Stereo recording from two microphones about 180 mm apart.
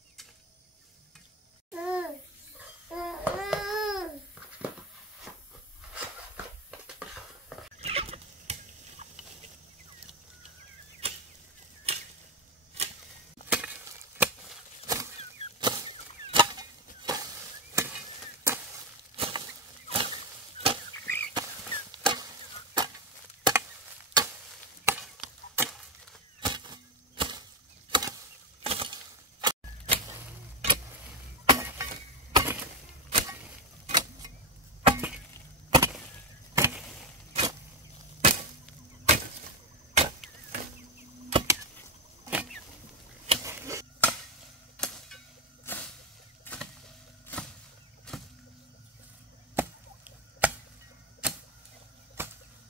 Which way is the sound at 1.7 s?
5° right (ahead or behind).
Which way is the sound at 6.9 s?
5° right (ahead or behind).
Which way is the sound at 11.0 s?
35° right (ahead or behind).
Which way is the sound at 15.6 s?
25° right (ahead or behind).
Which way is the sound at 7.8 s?
35° right (ahead or behind).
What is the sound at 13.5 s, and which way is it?
Chop, 5° right (ahead or behind).